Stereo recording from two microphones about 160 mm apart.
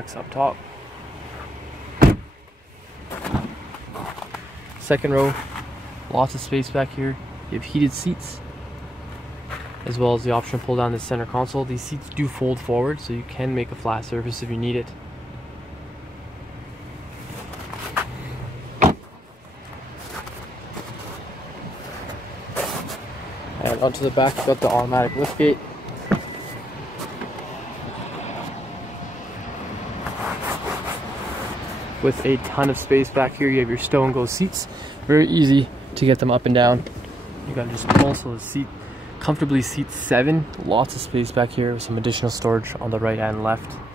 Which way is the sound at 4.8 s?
10° right (ahead or behind).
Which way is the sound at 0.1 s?
5° right (ahead or behind).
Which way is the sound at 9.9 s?
Centre (ahead or behind).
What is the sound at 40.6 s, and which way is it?
Speech, 35° right (ahead or behind).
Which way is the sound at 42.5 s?
10° right (ahead or behind).